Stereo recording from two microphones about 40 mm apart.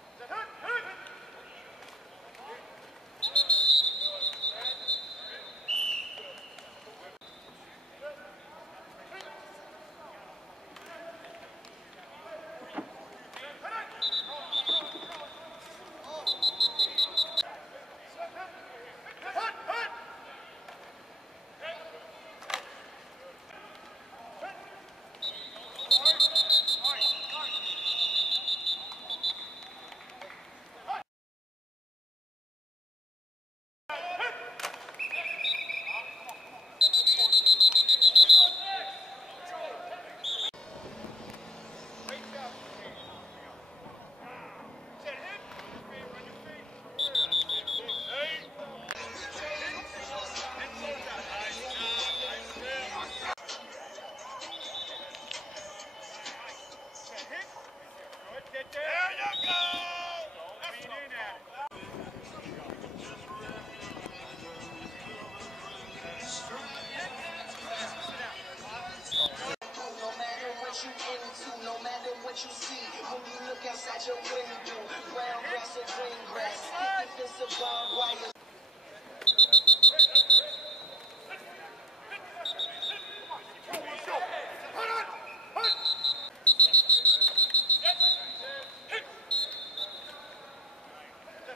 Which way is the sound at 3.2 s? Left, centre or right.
Centre.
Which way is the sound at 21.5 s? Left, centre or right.
Centre.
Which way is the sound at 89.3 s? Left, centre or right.
Centre.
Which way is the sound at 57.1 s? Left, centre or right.
Centre.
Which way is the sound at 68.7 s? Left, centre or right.
Centre.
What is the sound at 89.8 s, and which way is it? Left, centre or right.
Basketball bounce, centre.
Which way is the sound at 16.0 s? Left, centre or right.
Centre.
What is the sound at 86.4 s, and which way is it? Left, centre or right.
Cricket, left.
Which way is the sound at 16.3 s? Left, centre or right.
Centre.